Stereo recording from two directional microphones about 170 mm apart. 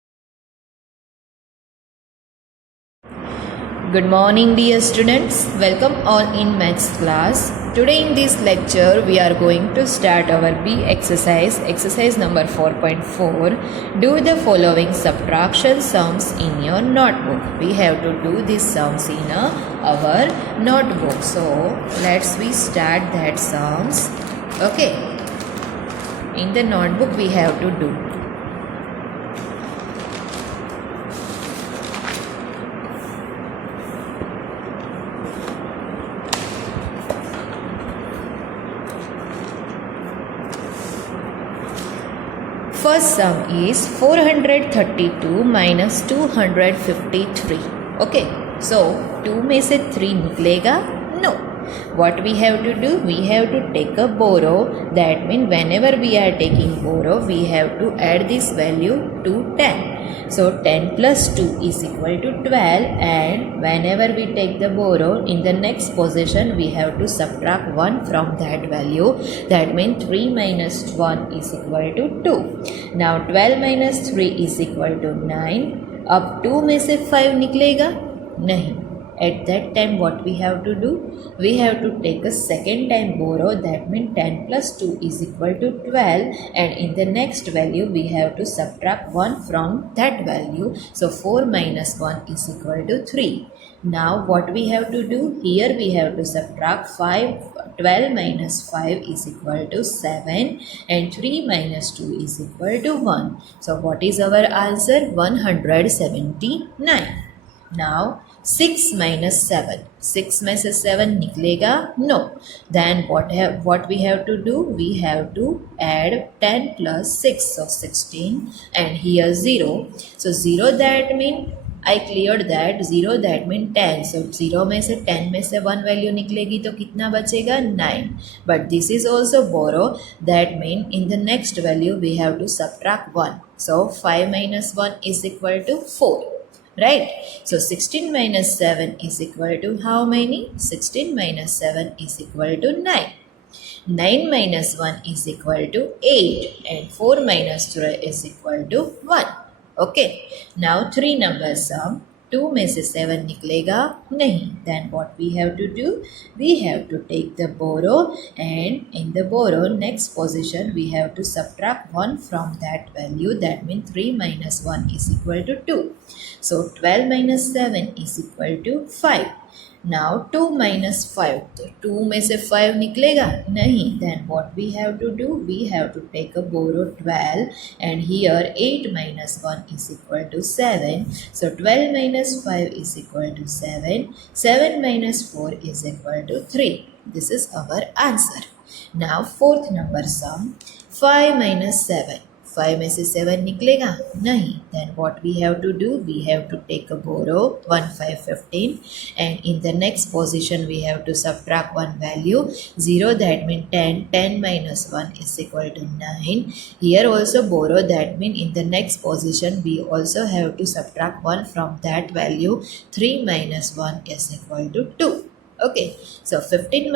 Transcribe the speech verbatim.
Good morning dear students, welcome all in maths class. Today in this lecture we are going to start our B exercise, exercise number four point four. Do the following subtraction sums in your notebook. We have to do these sums in a, our notebook. So let's we start that sums. Okay, in the notebook we have to do. First sum is four hundred thirty-two minus two hundred fifty-three. Okay, so two में से three निकलेगा? No. What we have to do? We have to take a borrow. That means whenever we are taking borrow, we have to add this value to ten. So ten plus two is equal to twelve, and whenever we take the borrow, in the next position we have to subtract one from that value. That means three minus one is equal to two. Now twelve minus three is equal to nine. अब two में से five निकलेगा? नहीं. At that time what we have to do? We have to take a second time borrow. That means ten plus two is equal to twelve, and in the next value we have to subtract one from that value. So four minus one is equal to three. Now what we have to do? Here we have to subtract five. twelve minus five is equal to seven, and three minus two is equal to one. So what is our answer? one hundred seventy-nine. Now six minus seven. six minus seven निकलेगा? No. Then what have what we have to do? We have to add ten plus six, so sixteen, and here zero. So zero, that means I cleared that. zero, that means ten. So zero में से ten में से one value निकलेगी तो कितना बचेगा? nine. But this is also borrow. That means in the next value we have to subtract one. So five minus one is equal to four. Right? So sixteen minus seven is equal to how many? sixteen minus seven is equal to nine. nine minus one is equal to eight, and four minus three is equal to one. Okay. Now three number sum. two में से seven निकलेगा? नहीं. Then what we have to do? We have to take the borrow, and in the borrow next position we have to subtract one from that value. That means three minus one is equal to two. So twelve minus seven is equal to five. Now two minus five. तो two में से five निकलेगा? नहीं. Then what we have to do? We have to take a borrow twelve, and here eight minus one is equal to seven. So twelve minus five is equal to seven. seven minus four is equal to three. This is our answer. Now fourth number sum. five minus seven. five में से seven निकलेगा? नहीं. Then what we have to do? We have to take a borrow one, five, fifteen, and in the next position we have to subtract one value. zero, that means ten. ten minus one is equal to nine. Here also borrow. That means in the next position we also have to subtract one from that value. three minus one is equal to two. Okay. So fifteen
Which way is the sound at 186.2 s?
40° right (ahead or behind).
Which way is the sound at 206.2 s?
45° right (ahead or behind).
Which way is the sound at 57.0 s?
50° right (ahead or behind).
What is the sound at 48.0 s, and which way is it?
A woman's voice, 45° right (ahead or behind).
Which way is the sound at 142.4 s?
40° right (ahead or behind).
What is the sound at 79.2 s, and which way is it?
A woman's voice, 35° right (ahead or behind).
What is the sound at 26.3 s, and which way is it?
A woman's voice, 50° right (ahead or behind).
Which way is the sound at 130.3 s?
40° right (ahead or behind).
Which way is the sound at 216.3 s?
40° right (ahead or behind).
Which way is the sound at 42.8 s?
50° right (ahead or behind).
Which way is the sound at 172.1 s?
50° right (ahead or behind).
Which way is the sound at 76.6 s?
25° right (ahead or behind).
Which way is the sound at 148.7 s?
45° right (ahead or behind).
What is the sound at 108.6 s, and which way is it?
A woman's voice, 35° right (ahead or behind).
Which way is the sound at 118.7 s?
40° right (ahead or behind).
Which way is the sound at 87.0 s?
25° right (ahead or behind).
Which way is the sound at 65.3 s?
25° right (ahead or behind).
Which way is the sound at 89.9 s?
50° right (ahead or behind).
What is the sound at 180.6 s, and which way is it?
Speech, 35° right (ahead or behind).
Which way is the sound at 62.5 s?
30° right (ahead or behind).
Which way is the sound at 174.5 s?
30° right (ahead or behind).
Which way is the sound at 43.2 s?
45° right (ahead or behind).